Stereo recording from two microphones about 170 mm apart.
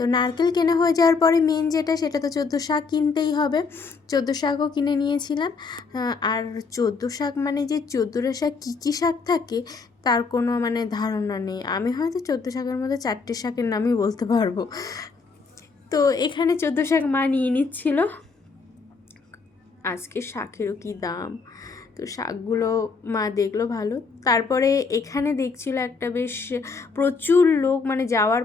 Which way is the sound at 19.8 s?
15° left (ahead or behind).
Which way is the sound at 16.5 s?
15° left (ahead or behind).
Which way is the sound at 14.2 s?
25° left (ahead or behind).